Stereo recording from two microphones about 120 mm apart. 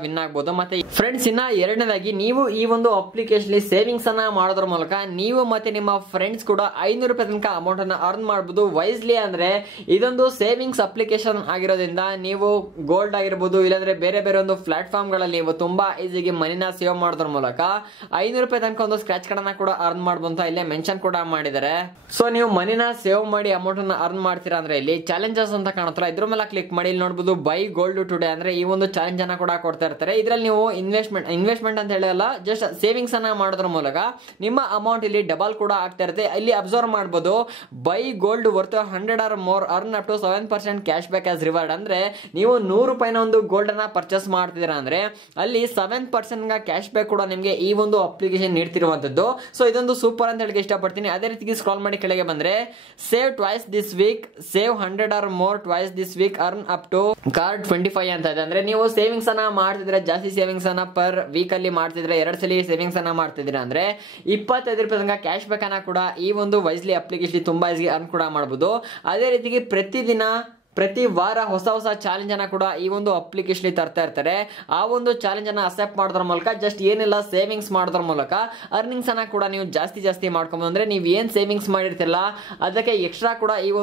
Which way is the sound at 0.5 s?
50° right (ahead or behind).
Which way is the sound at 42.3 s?
30° right (ahead or behind).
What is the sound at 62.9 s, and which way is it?
Speech, 50° right (ahead or behind).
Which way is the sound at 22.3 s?
25° right (ahead or behind).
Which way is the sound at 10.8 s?
40° right (ahead or behind).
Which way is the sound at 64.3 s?
30° right (ahead or behind).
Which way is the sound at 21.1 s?
50° right (ahead or behind).